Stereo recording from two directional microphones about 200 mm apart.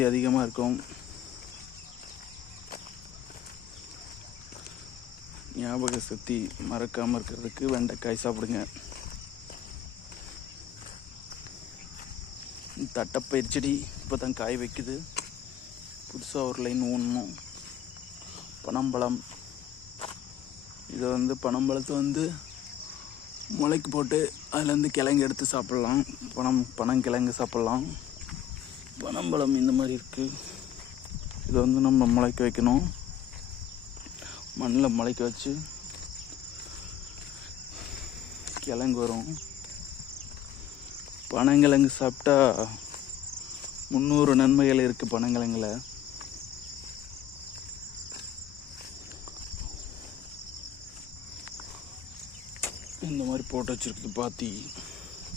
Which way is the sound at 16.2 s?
Centre (ahead or behind).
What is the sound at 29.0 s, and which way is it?
Speech, 25° right (ahead or behind).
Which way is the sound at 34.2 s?
Centre (ahead or behind).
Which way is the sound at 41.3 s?
5° left (ahead or behind).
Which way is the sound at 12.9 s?
10° left (ahead or behind).